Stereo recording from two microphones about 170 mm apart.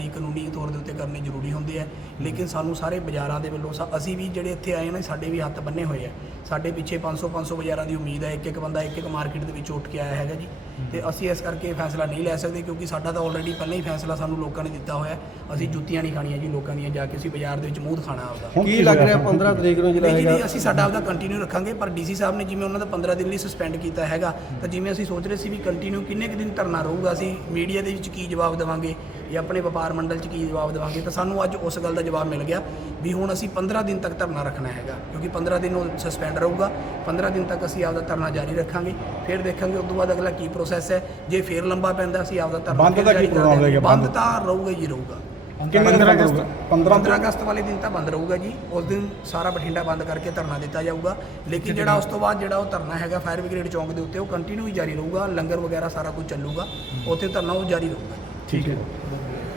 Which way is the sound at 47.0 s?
5° right (ahead or behind).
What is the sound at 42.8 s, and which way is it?
A man's voice, 50° right (ahead or behind).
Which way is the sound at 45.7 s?
45° right (ahead or behind).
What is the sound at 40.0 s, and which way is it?
A man's voice, 5° right (ahead or behind).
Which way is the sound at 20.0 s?
40° left (ahead or behind).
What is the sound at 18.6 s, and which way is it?
A man's voice, 25° left (ahead or behind).